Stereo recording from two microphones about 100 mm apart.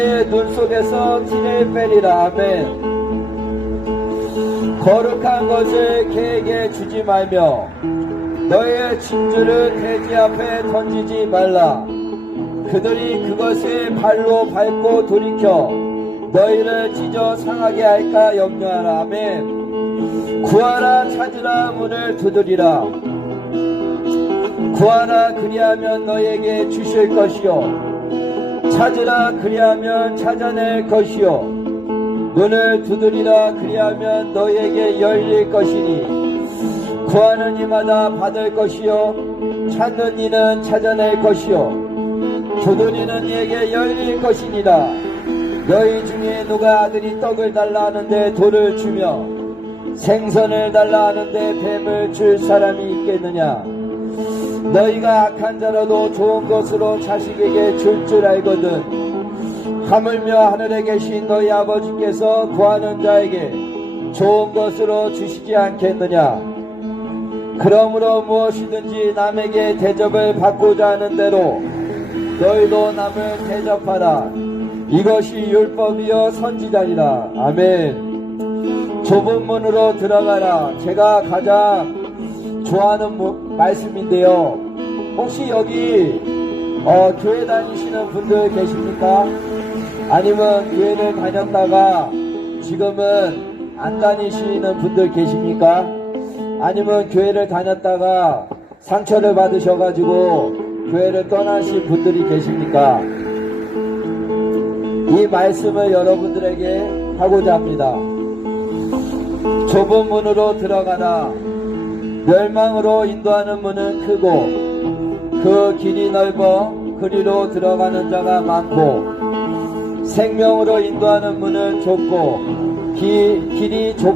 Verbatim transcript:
눈 속에서 티를 빼리라. 아멘. 거룩한 것을 개에게 주지 말며 너의 진주를 돼지 앞에 던지지 말라. 그들이 그것을 발로 밟고 돌이켜 너희를 찢어 상하게 할까 염려하라. 아멘. 구하라, 찾으라, 문을 두드리라. 구하라, 그리하면 너희에게 주실 것이요, 찾으라, 그리하면 찾아낼 것이요, 문을 두드리라, 그리하면 너희에게 열릴 것이니 구하는 이마다 받을 것이요, 찾는 이는 찾아낼 것이요, 두드리는 이에게 열릴 것이니라. 너희 중에 누가 아들이 떡을 달라 하는데 돌을 주며 생선을 달라 하는데 뱀을 줄 사람이 있겠느냐? 너희가 악한 자라도 좋은 것으로 자식에게 줄 줄 알거든. 하물며 하늘에 계신 너희 아버지께서 구하는 자에게 좋은 것으로 주시지 않겠느냐? 그러므로 무엇이든지 남에게 대접을 받고자 하는 대로 너희도 남을 대접하라. 이것이 율법이요 선지자니라. 아멘. 좁은 문으로 들어가라. 제가 가장 좋아하는 말씀인데요. 혹시 여기 어, 교회 다니시는 분들 계십니까? 아니면 교회를 다녔다가 지금은 안 다니시는 분들 계십니까? 아니면 교회를 다녔다가 상처를 받으셔가지고 교회를 떠나신 분들이 계십니까? 이 말씀을 여러분들에게 하고자 합니다. 좁은 문으로 들어가라. 멸망으로 인도하는 문은 크고 그 길이 넓어 그리로 들어가는 자가 많고 생명으로 인도하는 문은 좁고 기, 길이 좁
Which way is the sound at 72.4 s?
15° left (ahead or behind).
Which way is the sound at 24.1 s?
45° right (ahead or behind).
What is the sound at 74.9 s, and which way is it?
Music, 15° left (ahead or behind).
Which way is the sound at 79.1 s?
15° left (ahead or behind).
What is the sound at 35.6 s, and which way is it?
Speech, 40° right (ahead or behind).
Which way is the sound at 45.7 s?
15° left (ahead or behind).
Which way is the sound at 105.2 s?
15° left (ahead or behind).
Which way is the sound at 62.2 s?
15° left (ahead or behind).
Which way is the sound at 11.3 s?
20° left (ahead or behind).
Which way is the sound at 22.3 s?
15° left (ahead or behind).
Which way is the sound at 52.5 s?
20° left (ahead or behind).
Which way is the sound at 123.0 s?
20° left (ahead or behind).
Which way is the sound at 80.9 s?
15° left (ahead or behind).